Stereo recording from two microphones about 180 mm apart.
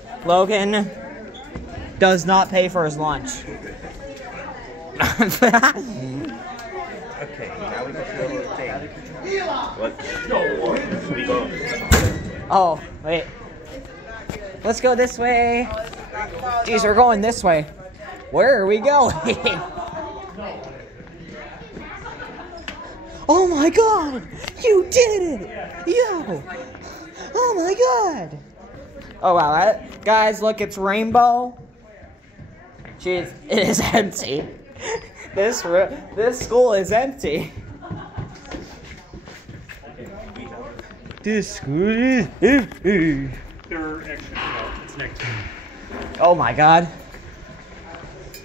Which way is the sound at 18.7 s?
75° right (ahead or behind).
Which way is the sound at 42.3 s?
55° right (ahead or behind).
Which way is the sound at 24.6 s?
60° right (ahead or behind).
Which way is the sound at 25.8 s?
90° right.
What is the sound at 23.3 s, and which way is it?
Speech, 55° right (ahead or behind).